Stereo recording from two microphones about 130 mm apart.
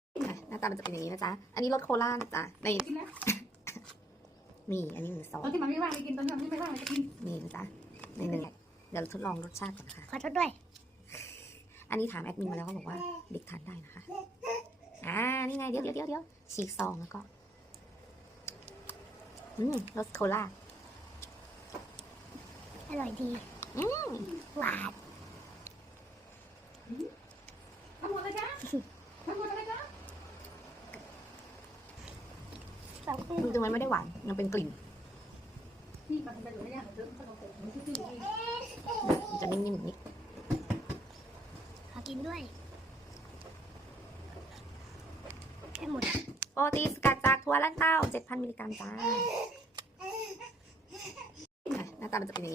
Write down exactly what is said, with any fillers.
หน้าตามันจะเป็นอย่างนี้นะจ๊ะอันนี้รสโคล่านะจ๊ะในนี่อันนี้หนึ่งซองตอนที่มันไม่ว่างไม่กินตอนที่ไม่ว่างจะกินนี่นะจ๊ะในหนึ่งเดี๋ยวทดลองรสชาติก่อนค่ะขอทดด้วยอันนี้ถามแอดมินมาแล้วเขาบอกว่าเด็กทานได้นะคะอ่านี่ไงเดี๋ยวเดี๋ยวเดี๋ยวเดี๋ยวฉีกซองแล้วก็อืมรสโคล่าอร่อยดีอืมหวานทำหมดเลยจ้ะทำหมดเลยจ้ะจริงๆมันไม่ได้หวานมันเป็นกลิ่นมันจะนิ่มๆแบบนี้ขอกินด้วยให้หมดโปรตีนสกัดจากถั่วลันเต้า เจ็ดพัน มิลลิกรัมจ้าหน้าตามันจะเป็นอย่างนี้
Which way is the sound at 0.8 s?
30° left (ahead or behind).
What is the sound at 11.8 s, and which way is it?
A woman's voice, 20° left (ahead or behind).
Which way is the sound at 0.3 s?
20° left (ahead or behind).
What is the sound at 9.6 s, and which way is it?
A woman's voice, 5° left (ahead or behind).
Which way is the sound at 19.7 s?
20° left (ahead or behind).